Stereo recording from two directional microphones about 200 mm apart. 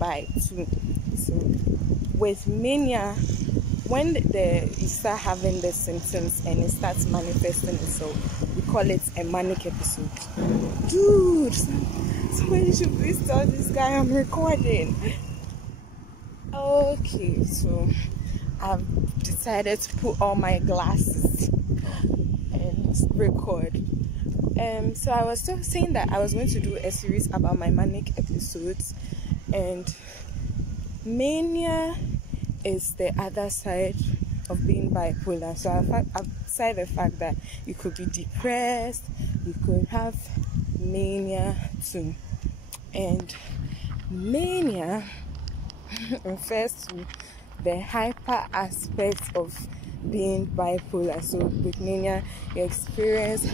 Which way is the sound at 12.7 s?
5° left (ahead or behind).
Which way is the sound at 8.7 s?
10° left (ahead or behind).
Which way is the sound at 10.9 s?
15° left (ahead or behind).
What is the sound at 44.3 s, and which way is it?
A woman's voice, 15° left (ahead or behind).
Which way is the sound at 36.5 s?
10° left (ahead or behind).